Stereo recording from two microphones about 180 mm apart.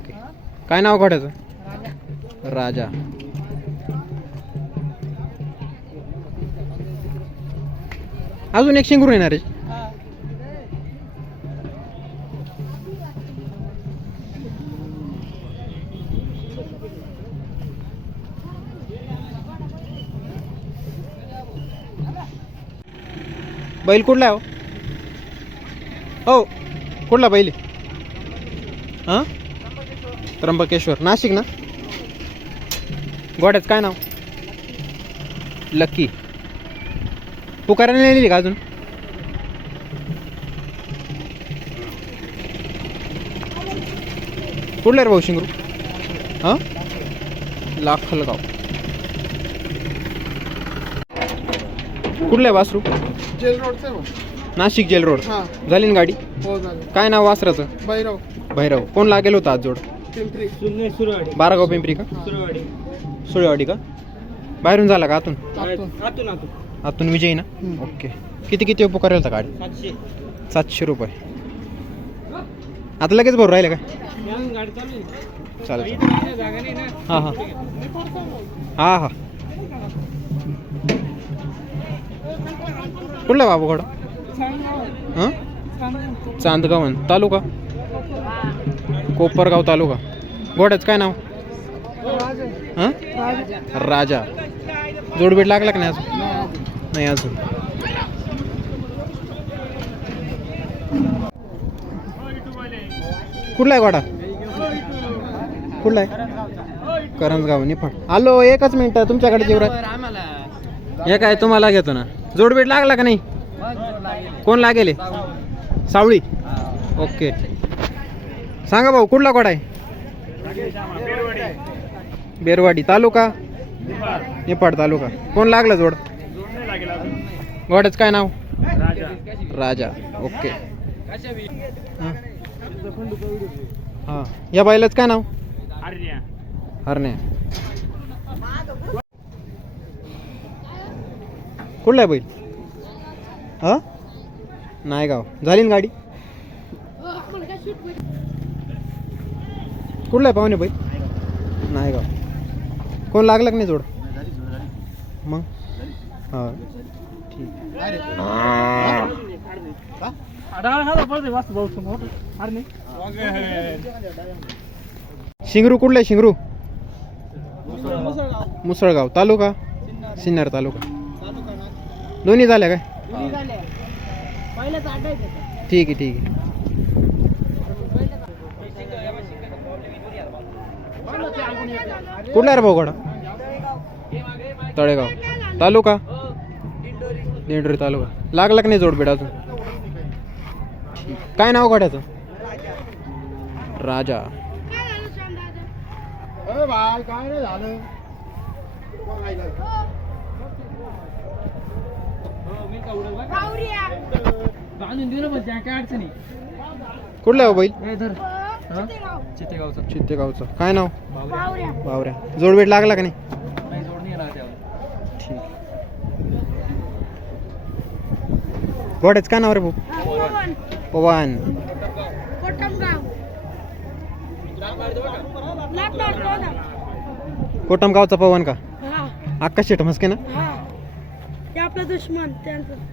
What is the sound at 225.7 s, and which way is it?
Speech, 70° left (ahead or behind).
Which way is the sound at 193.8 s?
10° left (ahead or behind).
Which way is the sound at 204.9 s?
50° left (ahead or behind).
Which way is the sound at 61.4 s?
10° left (ahead or behind).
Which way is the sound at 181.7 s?
50° left (ahead or behind).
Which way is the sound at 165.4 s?
5° left (ahead or behind).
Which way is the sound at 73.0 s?
15° left (ahead or behind).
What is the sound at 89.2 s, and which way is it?
Speech, 10° left (ahead or behind).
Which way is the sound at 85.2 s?
20° left (ahead or behind).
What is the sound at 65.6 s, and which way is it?
Speech, 45° left (ahead or behind).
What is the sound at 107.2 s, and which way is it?
Speech, 10° left (ahead or behind).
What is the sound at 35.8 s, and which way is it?
Speech, 10° left (ahead or behind).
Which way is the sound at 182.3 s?
20° left (ahead or behind).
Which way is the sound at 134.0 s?
5° left (ahead or behind).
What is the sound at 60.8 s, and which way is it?
Speech, 40° left (ahead or behind).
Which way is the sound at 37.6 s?
5° left (ahead or behind).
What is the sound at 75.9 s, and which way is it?
Speech, 60° left (ahead or behind).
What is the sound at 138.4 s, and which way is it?
Vehicle, 60° left (ahead or behind).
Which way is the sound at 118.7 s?
10° left (ahead or behind).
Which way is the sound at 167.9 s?
25° right (ahead or behind).